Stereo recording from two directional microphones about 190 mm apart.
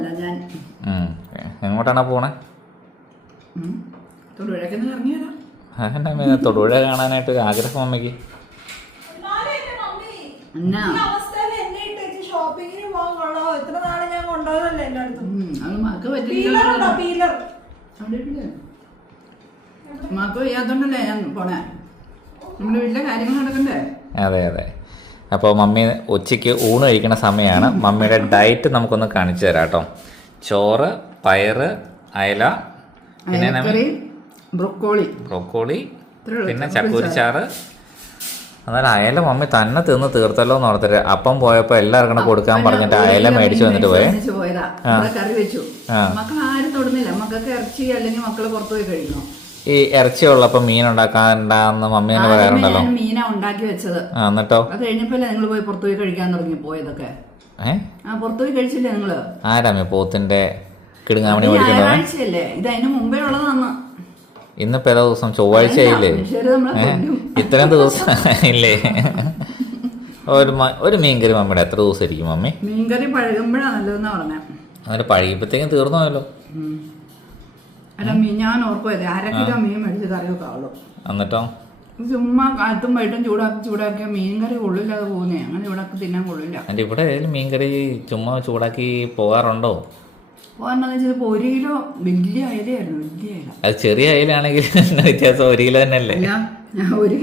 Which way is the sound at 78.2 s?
10° right (ahead or behind).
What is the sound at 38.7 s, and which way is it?
Speech, 10° left (ahead or behind).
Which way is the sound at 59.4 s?
25° left (ahead or behind).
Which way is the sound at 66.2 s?
10° right (ahead or behind).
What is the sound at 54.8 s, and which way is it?
A man's voice, 10° right (ahead or behind).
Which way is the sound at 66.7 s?
25° left (ahead or behind).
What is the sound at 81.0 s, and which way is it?
A man's voice, 30° left (ahead or behind).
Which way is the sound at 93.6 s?
35° left (ahead or behind).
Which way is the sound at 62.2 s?
10° right (ahead or behind).